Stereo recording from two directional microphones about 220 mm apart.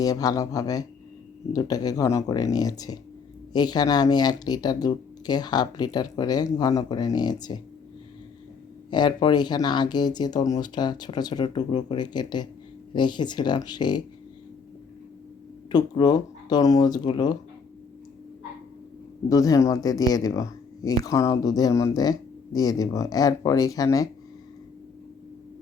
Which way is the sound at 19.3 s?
15° left (ahead or behind).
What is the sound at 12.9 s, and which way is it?
Speech, 20° left (ahead or behind).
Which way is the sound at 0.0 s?
15° left (ahead or behind).